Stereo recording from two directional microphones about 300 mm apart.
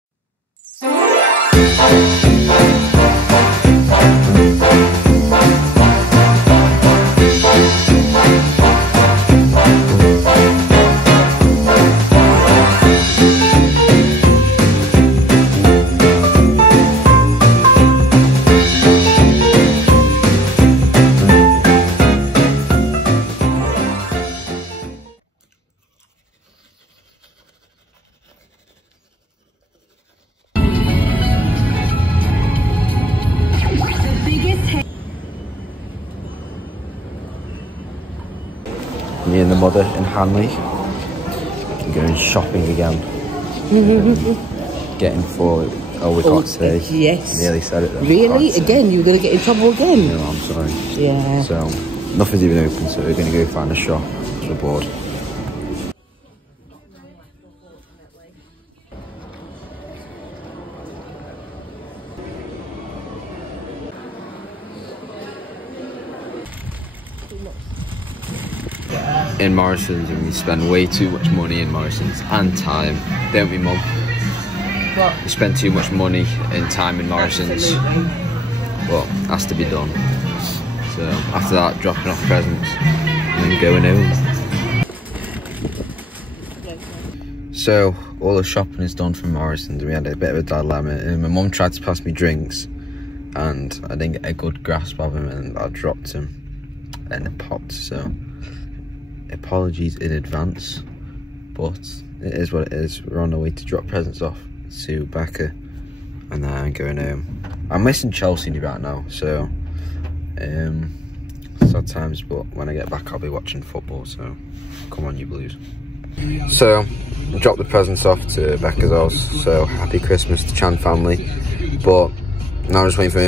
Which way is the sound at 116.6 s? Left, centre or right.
Centre.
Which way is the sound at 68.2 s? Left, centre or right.
Centre.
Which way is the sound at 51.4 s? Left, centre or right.
Centre.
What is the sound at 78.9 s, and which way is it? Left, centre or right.
Speech, centre.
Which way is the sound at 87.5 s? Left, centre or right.
Centre.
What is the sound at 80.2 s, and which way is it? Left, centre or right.
Music, centre.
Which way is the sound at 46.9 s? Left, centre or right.
Right.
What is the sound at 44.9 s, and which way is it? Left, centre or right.
Speech, centre.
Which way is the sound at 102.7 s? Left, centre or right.
Centre.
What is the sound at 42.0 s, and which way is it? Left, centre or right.
Speech, centre.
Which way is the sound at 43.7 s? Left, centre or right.
Right.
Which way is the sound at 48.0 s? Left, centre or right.
Right.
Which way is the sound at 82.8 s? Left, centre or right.
Centre.